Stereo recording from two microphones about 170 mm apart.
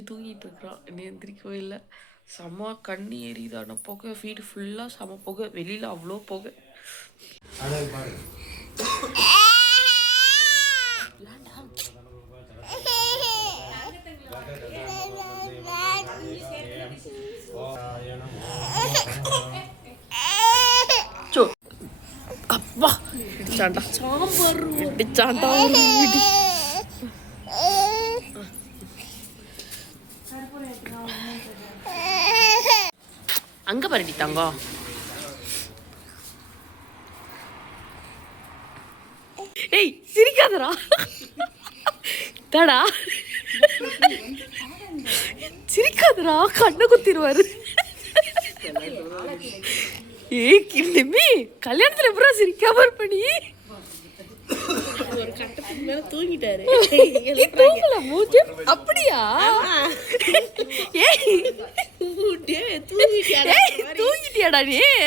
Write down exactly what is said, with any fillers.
தூங்கிட்டு இருக்கிறான், இன்னும் எந்திரிக்கவே இல்லை. செம்ம கண்ணி எரியுதான புகை, வீடு ஃபுல்லாக செம புகை, வெளியில் அவ்வளோ புகை. அப்பா இடிச்சாண்டா, சாம்பார் இடிச்சாண்டா. அங்க பாருடி தங்கம். ஏய் சிரிக்காதடா, தடா சிரிக்காதடா, கண்ணை குத்திடுவாரு. ஏய் கிளிமி, கல்யாணத்துல எப்பறம் சிரிக்காம இருப்படி? ஒரு கட்டத்துக்கு மேல தூங்கிட்டாரு. தூங்கல மூஞ்சே அப்படியா? ஏய் தூங்கிட்டியாடா நீ?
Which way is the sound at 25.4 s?
30° left (ahead or behind).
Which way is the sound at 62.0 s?
90° left.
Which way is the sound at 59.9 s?
15° left (ahead or behind).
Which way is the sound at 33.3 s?
20° left (ahead or behind).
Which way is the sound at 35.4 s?
10° left (ahead or behind).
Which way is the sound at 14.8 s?
35° left (ahead or behind).